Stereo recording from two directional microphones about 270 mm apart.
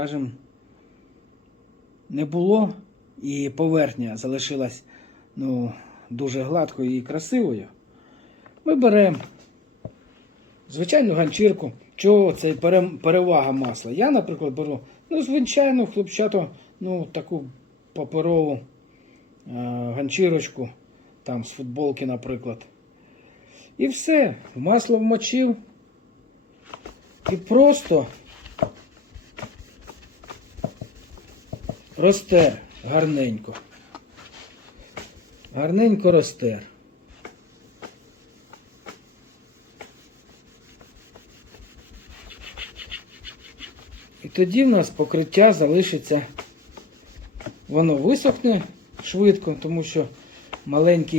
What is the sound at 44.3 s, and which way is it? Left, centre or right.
Speech, right.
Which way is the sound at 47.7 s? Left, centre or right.
Right.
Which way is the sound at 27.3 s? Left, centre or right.
Right.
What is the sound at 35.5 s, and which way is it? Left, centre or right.
Speech, right.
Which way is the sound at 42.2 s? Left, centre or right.
Centre.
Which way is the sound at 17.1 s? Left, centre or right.
Right.